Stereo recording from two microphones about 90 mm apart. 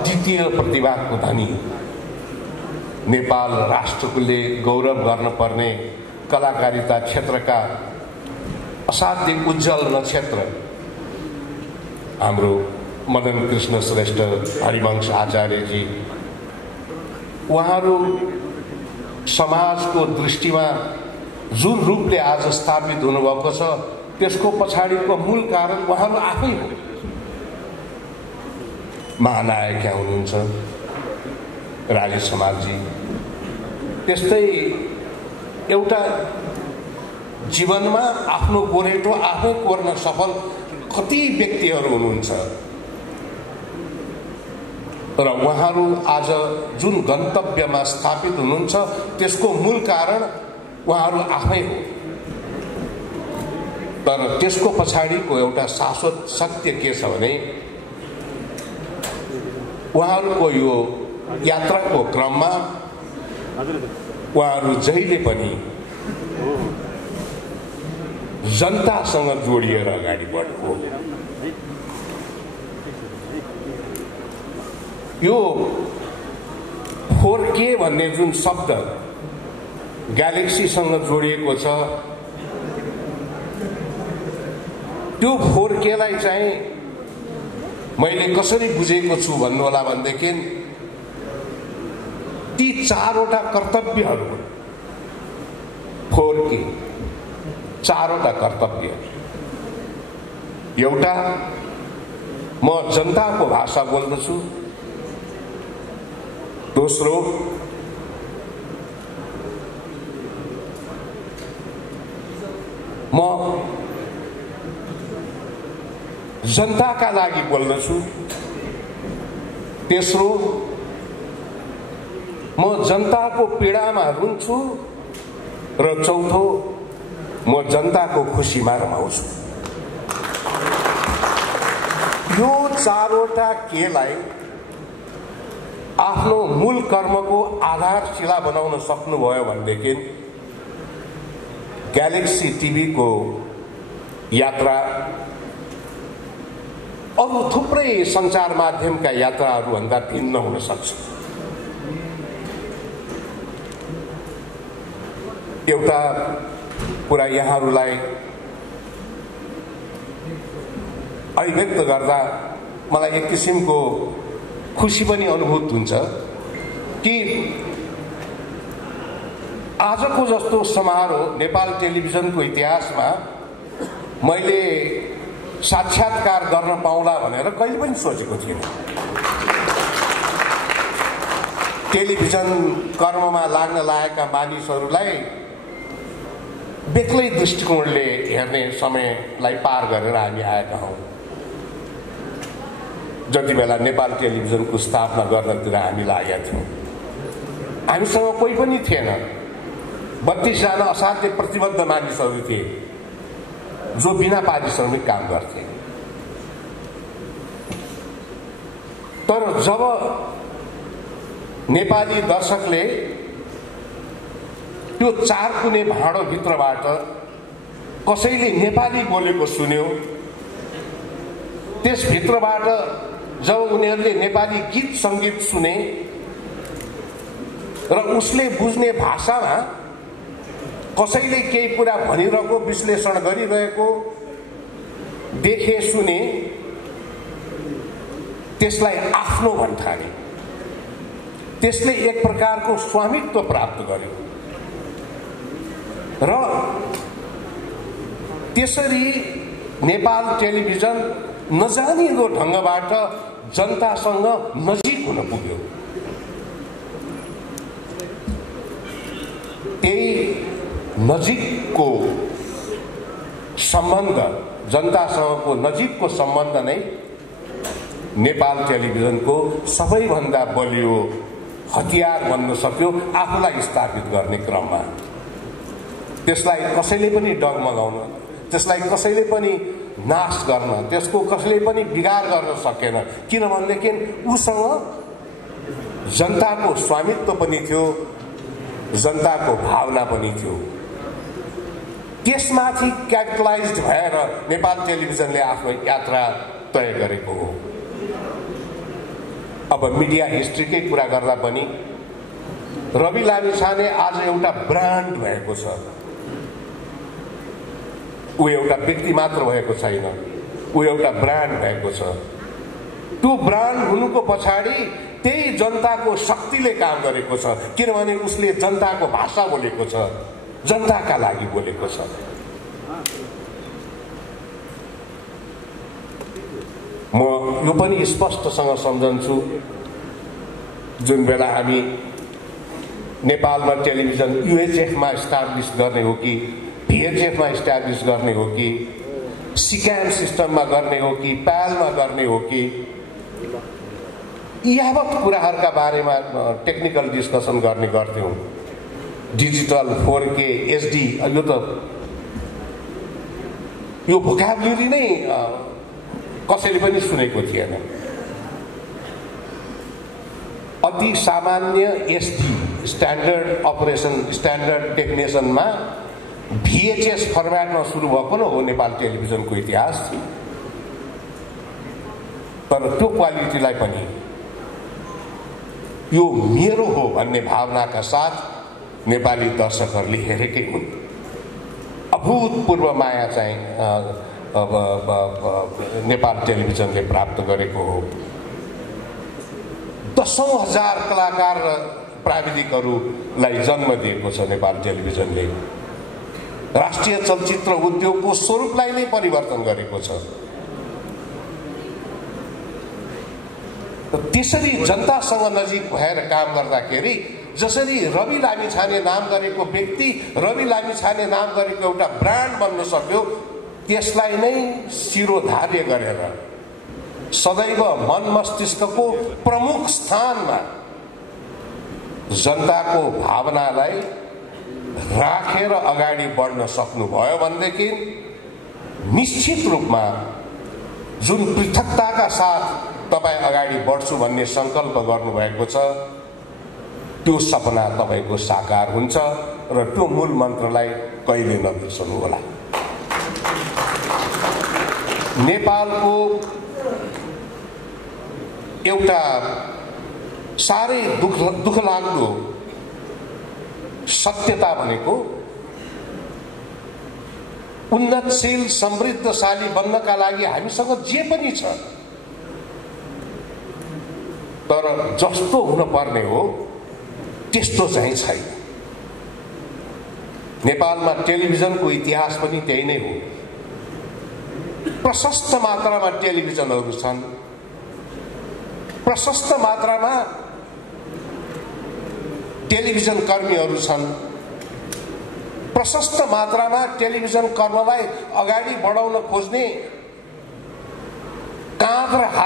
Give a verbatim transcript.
द्वितीय प्रतिभा धनी नेपाल राष्ट्रले गौरव गर्न पर्ने कलाकारिता क्षेत्रका असाध्य उज्जवल नक्षत्र हाम्रो मदन कृष्ण श्रेष्ठ हरिवंश आचार्यजी। उहाँहरू समाजको दृष्टिमा जुन रूपले आज स्थापित हुनुभएको छ त्यसको पछाडिको मूल कारण उहाँहरू आफै हो। महानायक यहाँ हुनुहुन्छ राजेश समालजी, त्यस्तै एउटा जीवनमा आफ्नो गोरेटो आफै कोर्न सफल कति व्यक्तिहरू हुनुहुन्छ र उहाँहरू आज जुन गन्तव्यमा स्थापित हुनुहुन्छ त्यसको मूल कारण उहाँहरू आफै हो। तर त्यसको पछाडिको एउटा शाश्वत सत्य के छ भने उहाँहरूको यो यात्राको क्रममा उहाँहरू जहिले पनि जनतासँग जोडिएर अगाडि बढ्नु। यो फोर के भन्ने जुन शब्द ग्यालेक्सीसँग जोडिएको छ त्यो फोर के लाई चाहिँ मैले कसरी बुझेको छु भन्नु होला भनेदेखि ती चारवटा कर्तव्यहरू फोर के चारवटा कर्तव्य। एउटा म जनताको भाषा बोल्दछु, दोस्रो म जनताका लागि बोल्दछु, तेस्रो म जनताको पीडामा रुन्छु र चौथो म जनताको खुसीमा रमाउँछु। यो चारवटा केलाई आफ्नो मूल कर्मको आधारशिला बनाउन सक्नुभयो भनेदेखि ग्यालेक्सी टिभीको यात्रा अरू थुप्रै सञ्चार माध्यमका यात्राहरूभन्दा भिन्न हुन सक्छ। एउटा कुरा यहाँहरूलाई अभिव्यक्त गर्दा मलाई एक किसिमको खुसी पनि अनुभूत हुन्छ कि आजको जस्तो समारोह नेपाल टेलिभिजनको इतिहासमा मैले साक्षात्कार गर्न पाउला भनेर कहिले पनि सोचेको थिएन। टेलिभिजन कर्ममा लाग्न लागेका मानिसहरूलाई बेग्लै दृष्टिकोणले हेर्ने समयलाई पार गरेर हामी आएका हौं। जति बेला नेपाल टेलिभिजनको स्थापना गर्नतिर हामी लागेका थियौं, हामीसँग कोही पनि थिएन। बत्तीस जना असाध्य प्रतिबद्ध मानिसहरू थिए जो बिना पारिश्रमिक काम गर्थे। तर जब नेपाली दर्शकले त्यो चार कुने भाँडो भित्रबाट कसैले नेपाली बोलेको सुन्यो, त्यस भित्रबाट जब उनीहरूले नेपाली गीत संगीत सुने र उसले बुझ्ने भाषामा कसैले केही कुरा भनिरहेको विश्लेषण गरिरहेको देखे सुने, त्यसलाई आफ्नो भन्ठाने, त्यसले एक प्रकारको स्वामित्व प्राप्त गर्यो र त्यसरी नेपाल टेलिभिजन नजानिदो ढंगबाट जनतासँग नजिक हुन पुग्यो। यही नजिकको सम्बन्ध, जनतासँगको नजिकको सम्बन्ध नै नेपाल टेलिभिजनको सबैभन्दा बलियो हतियार बन्न सक्यो आफूलाई स्थापित गर्ने क्रममा। त्यसलाई कसैले पनि डगमगाउन, त्यसलाई कसैले पनि नाश गर्न, त्यसको कसैले पनि बिगार गर्न सकेन। किनभनेदेखि उसँग जनताको स्वामित्व पनि थियो, जनताको भावना पनि थियो। त्यसमाथि क्यापिटलाइज्ड भएर नेपाल टेलिभिजनले आफ्नो यात्रा तय गरेको हो। अब मिडिया हिस्ट्रीकै कुरा गर्दा पनि रवि लामिछाने आज एउटा ब्रान्ड भएको छ। ऊ एउटा व्यक्ति मात्र भएको छैन, ऊ एउटा ब्रान्ड भएको छ। त्यो ब्रान्ड हुनुको पछाडि त्यही जनताको शक्तिले काम गरेको छ। किनभने उसले जनताको भाषा बोलेको छ, जनताका लागि बोलेको छ। म यो पनि स्पष्टसँग सम्झन्छु, जुन बेला हामी नेपालमा टेलिभिजन युएचएफमा इस्टाब्लिस गर्ने हो कि भिएचएफमा इस्टाब्लिस गर्ने हो कि सिक्याम सिस्टममा गर्ने हो कि प्यालमा गर्ने हो कि यावत कुराहरूका बारेमा टेक्निकल डिस्कसन गर्ने गर्थ्यौँ। डिजिटल फोर के एचडी, यो त यो भोकाबुलरी नै कसैले पनि सुनेको थिएन। अति सामान्य SD standard operation standard डेफिनेसनमा VHS फर्मेटमा सुरु भएको न हो नेपाल टेलिभिजनको इतिहास। तर त्यो क्वालिटीलाई पनि यो मेरो हो भन्ने भावनाका साथ नेपाली दर्शकहरूले हेरेकै हुन्। अभूतपूर्व माया चाहिँ अब नेपाल टेलिभिजनले प्राप्त गरेको हो। दसौं हजार कलाकार र प्राविधिकहरूलाई जन्म दिएको छ नेपाल टेलिभिजनले। राष्ट्रिय चलचित्र उद्योगको स्वरूपलाई नै परिवर्तन गरेको छ। त्यसरी जनतासँग नजिक भएर काम गर्दाखेरि जसरी रवि लामिछाने नाम गरेको व्यक्ति, रवि लामिछाने नाम गरेको एउटा ब्रान्ड बन्न सक्यो, त्यसलाई नै शिरोधार्य गरेर सदैव मन मस्तिष्कको प्रमुख स्थानमा जनताको भावनालाई राखेर अगाडि बढ्न सक्नुभयो भनेदेखि निश्चित रूपमा जुन पृथकताका साथ तपाईँ अगाडि बढ्छु भन्ने संकल्प गर्नुभएको छ, त्यो सपना तपाईँको साकार हुन्छ र त्यो मूल मन्त्रलाई कहिले नबिर्सनु होला। नेपालको एउटा साह्रै दुख दुख लाग्दो सत्यता भनेको उन्नतशील समृद्धशाली बन्नका लागि हामीसँग जे पनि छ, तर जस्तो हुन पर्ने हो त्यस्तो चाहिँ छैन। नेपालमा टेलिभिजनको इतिहास पनि त्यही नै हो। प्रशस्त मात्रामा टेलिभिजनहरू छन्, प्रशस्त मात्रामा टेलिभिजन कर्मीहरू छन्, प्रशस्त मात्रामा टेलिभिजन कर्मलाई अगाडि बढाउन खोज्ने काँध र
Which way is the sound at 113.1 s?
60° left (ahead or behind).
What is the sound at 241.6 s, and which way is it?
A man's voice, 65° left (ahead or behind).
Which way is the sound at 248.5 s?
60° left (ahead or behind).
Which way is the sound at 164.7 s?
65° left (ahead or behind).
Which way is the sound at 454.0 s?
65° left (ahead or behind).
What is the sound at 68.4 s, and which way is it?
A man's voice, 65° left (ahead or behind).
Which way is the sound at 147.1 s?
65° left (ahead or behind).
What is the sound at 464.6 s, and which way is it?
A man's voice, 65° left (ahead or behind).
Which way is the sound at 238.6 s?
65° left (ahead or behind).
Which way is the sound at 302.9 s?
65° left (ahead or behind).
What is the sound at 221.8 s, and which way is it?
A man's voice, 60° left (ahead or behind).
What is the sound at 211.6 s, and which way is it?
A man's voice, 65° left (ahead or behind).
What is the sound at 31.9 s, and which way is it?
A man's voice, 60° left (ahead or behind).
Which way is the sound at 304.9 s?
65° left (ahead or behind).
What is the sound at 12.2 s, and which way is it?
A man's voice, 60° left (ahead or behind).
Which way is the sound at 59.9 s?
65° left (ahead or behind).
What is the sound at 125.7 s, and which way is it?
A man's voice, 60° left (ahead or behind).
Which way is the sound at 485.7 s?
65° left (ahead or behind).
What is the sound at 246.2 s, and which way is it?
A man's voice, 60° left (ahead or behind).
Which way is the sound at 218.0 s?
65° left (ahead or behind).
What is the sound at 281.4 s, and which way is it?
A man's voice, 60° left (ahead or behind).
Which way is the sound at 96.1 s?
65° left (ahead or behind).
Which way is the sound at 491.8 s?
65° left (ahead or behind).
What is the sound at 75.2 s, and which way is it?
A man's voice, 60° left (ahead or behind).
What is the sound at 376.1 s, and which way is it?
A man's voice, 65° left (ahead or behind).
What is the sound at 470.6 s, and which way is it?
A man's voice, 65° left (ahead or behind).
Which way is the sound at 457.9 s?
65° left (ahead or behind).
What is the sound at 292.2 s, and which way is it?
A man's voice, 65° left (ahead or behind).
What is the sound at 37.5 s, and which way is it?
A man's voice, 65° left (ahead or behind).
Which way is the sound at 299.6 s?
60° left (ahead or behind).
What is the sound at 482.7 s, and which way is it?
A man's voice, 65° left (ahead or behind).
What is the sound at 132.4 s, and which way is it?
A man's voice, 65° left (ahead or behind).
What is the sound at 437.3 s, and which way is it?
A man's voice, 65° left (ahead or behind).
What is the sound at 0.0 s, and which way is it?
A man's voice, 60° left (ahead or behind).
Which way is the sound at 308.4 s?
60° left (ahead or behind).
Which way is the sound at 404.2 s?
65° left (ahead or behind).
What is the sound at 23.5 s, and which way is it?
A man's voice, 60° left (ahead or behind).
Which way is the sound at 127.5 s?
60° left (ahead or behind).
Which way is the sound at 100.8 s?
60° left (ahead or behind).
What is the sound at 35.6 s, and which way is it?
A man's voice, 60° left (ahead or behind).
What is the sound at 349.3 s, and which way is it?
A man's voice, 65° left (ahead or behind).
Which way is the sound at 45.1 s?
65° left (ahead or behind).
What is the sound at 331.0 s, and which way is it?
A man's voice, 60° left (ahead or behind).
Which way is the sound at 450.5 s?
65° left (ahead or behind).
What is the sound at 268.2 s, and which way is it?
A man's voice, 65° left (ahead or behind).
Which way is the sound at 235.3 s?
65° left (ahead or behind).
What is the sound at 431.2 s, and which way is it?
A man's voice, 65° left (ahead or behind).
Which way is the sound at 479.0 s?
65° left (ahead or behind).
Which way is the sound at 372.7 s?
60° left (ahead or behind).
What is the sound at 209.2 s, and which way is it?
A man's voice, 70° left (ahead or behind).